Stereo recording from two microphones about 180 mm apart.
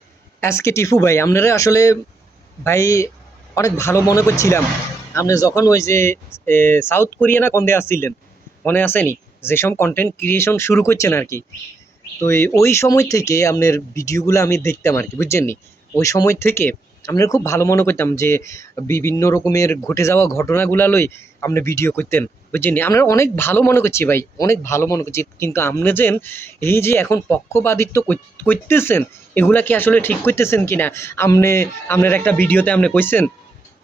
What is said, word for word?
আজকে টিপু ভাই আপনারা আসলে ভাই অনেক ভালো মনে করছিলাম। আপনি যখন ওই যে সাউথ কোরিয়া না কন্দে আসছিলেন মনে আসেনি, যেসব কন্টেন্ট ক্রিয়েশন শুরু করছেন আর কি, তো ওই সময় থেকে আপনার ভিডিওগুলো আমি দেখতাম আর কি, বুঝছেন নি। ওই সময় থেকে আপনার খুব ভালো মনে করতাম যে বিভিন্ন রকমের ঘটে যাওয়া ঘটনাগুলো লই আপনি ভিডিও করতেন, বুঝছেন নি। আপনার অনেক ভালো মনে করছি ভাই, অনেক ভালো মনে করছি, কিন্তু আপনি যেন এই যে এখন পক্ষপাতিত্ব করতেছেন এগুলা কি আসলে ঠিক করতেছেন কিনা। আপনি আপনার একটা ভিডিওতে আপনি কইছেন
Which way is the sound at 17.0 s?
20° left (ahead or behind).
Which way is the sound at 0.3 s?
15° left (ahead or behind).